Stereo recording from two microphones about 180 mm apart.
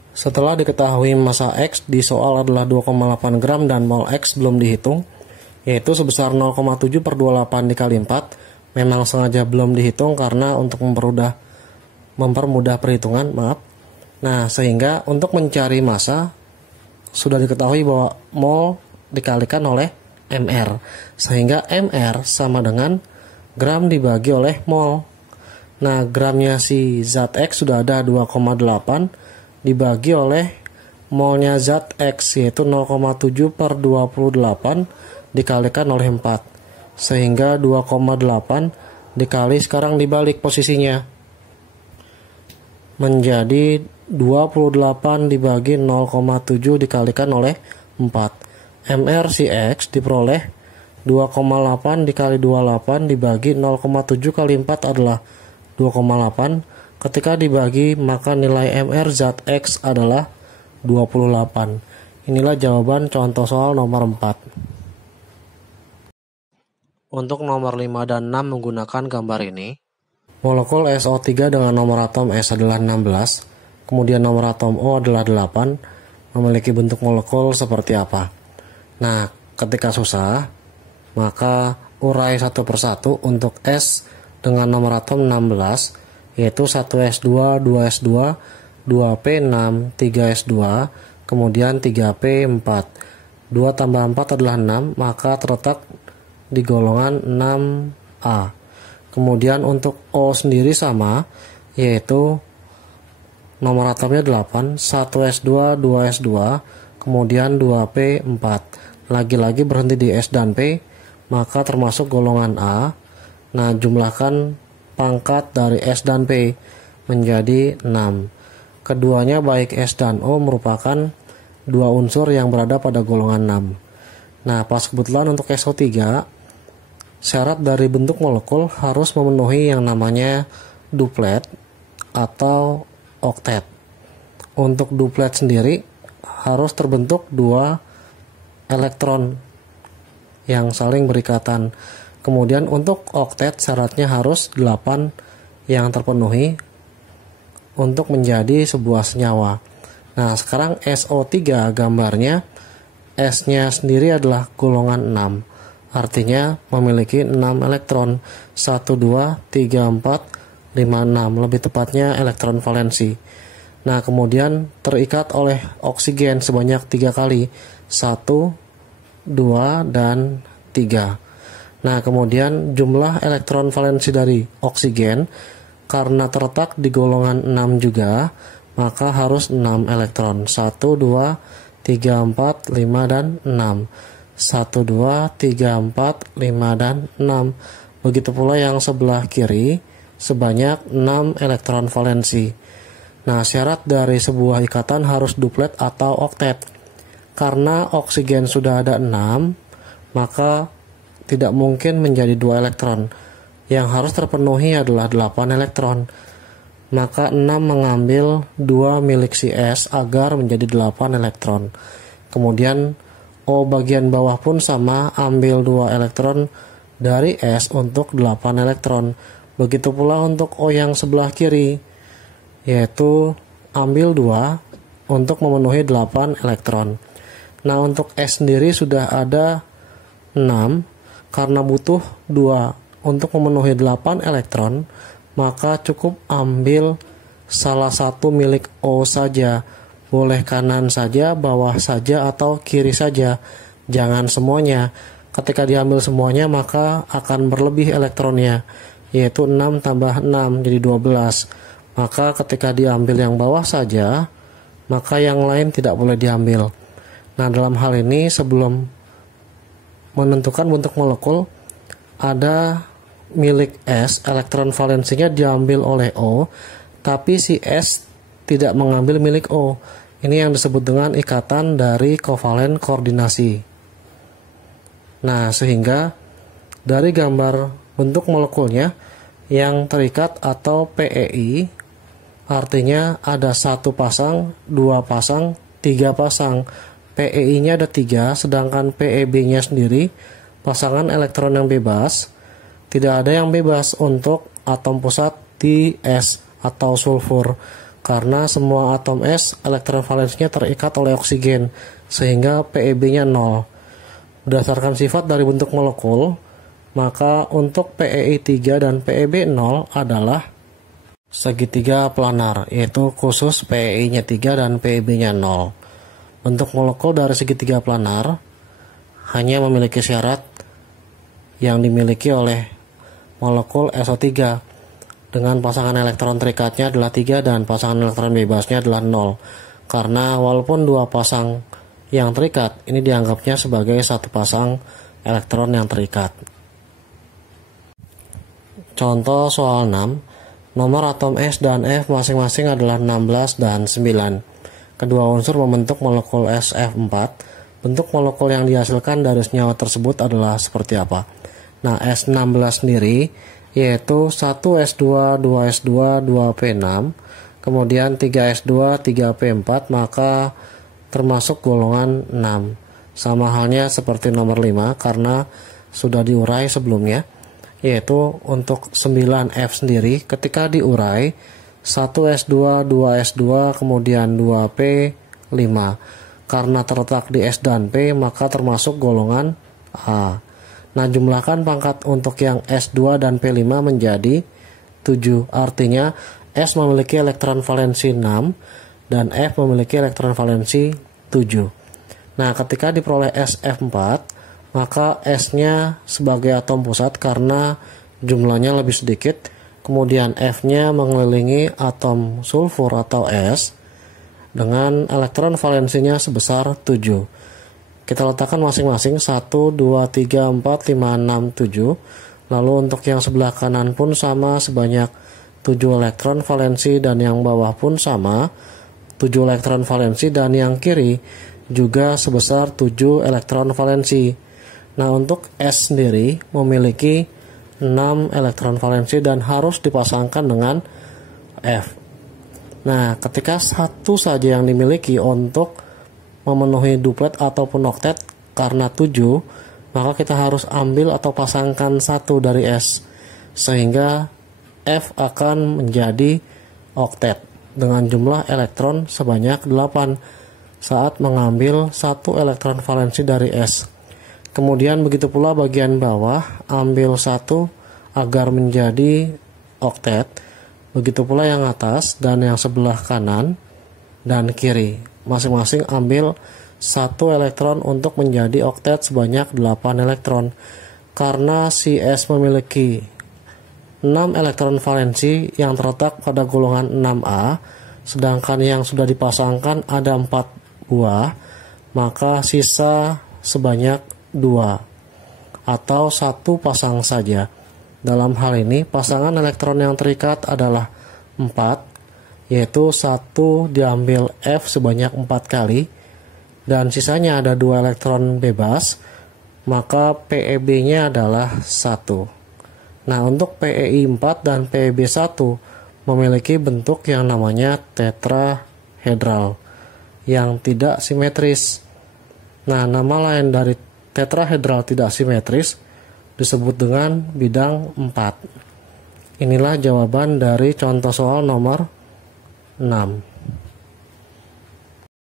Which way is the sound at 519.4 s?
50° right (ahead or behind).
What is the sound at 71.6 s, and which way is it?
Speech, 45° right (ahead or behind).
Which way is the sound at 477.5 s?
45° right (ahead or behind).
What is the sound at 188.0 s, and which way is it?
Speech, 45° right (ahead or behind).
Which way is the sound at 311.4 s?
40° right (ahead or behind).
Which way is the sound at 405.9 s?
45° right (ahead or behind).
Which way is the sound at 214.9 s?
50° right (ahead or behind).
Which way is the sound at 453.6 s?
45° right (ahead or behind).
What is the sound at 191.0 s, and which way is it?
Speech, 45° right (ahead or behind).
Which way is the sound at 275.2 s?
55° right (ahead or behind).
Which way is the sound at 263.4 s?
55° right (ahead or behind).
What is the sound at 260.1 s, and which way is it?
Speech, 55° right (ahead or behind).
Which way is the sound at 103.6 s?
55° right (ahead or behind).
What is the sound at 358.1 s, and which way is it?
Speech, 60° right (ahead or behind).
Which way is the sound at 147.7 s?
45° right (ahead or behind).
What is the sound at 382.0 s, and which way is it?
Speech, 50° right (ahead or behind).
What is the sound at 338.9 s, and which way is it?
Speech, 35° right (ahead or behind).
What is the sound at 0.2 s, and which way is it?
Speech, 40° right (ahead or behind).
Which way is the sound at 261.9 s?
55° right (ahead or behind).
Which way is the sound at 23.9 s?
50° right (ahead or behind).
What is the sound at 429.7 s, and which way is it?
Speech, 40° right (ahead or behind).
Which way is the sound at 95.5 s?
55° right (ahead or behind).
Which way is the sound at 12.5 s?
40° right (ahead or behind).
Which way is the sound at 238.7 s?
45° right (ahead or behind).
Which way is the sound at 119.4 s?
50° right (ahead or behind).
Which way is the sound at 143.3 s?
50° right (ahead or behind).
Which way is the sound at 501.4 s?
50° right (ahead or behind).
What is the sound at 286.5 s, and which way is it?
Speech, 50° right (ahead or behind).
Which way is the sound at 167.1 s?
50° right (ahead or behind).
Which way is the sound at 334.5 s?
45° right (ahead or behind).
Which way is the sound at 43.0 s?
45° right (ahead or behind).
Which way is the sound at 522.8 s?
50° right (ahead or behind).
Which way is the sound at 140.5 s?
55° right (ahead or behind).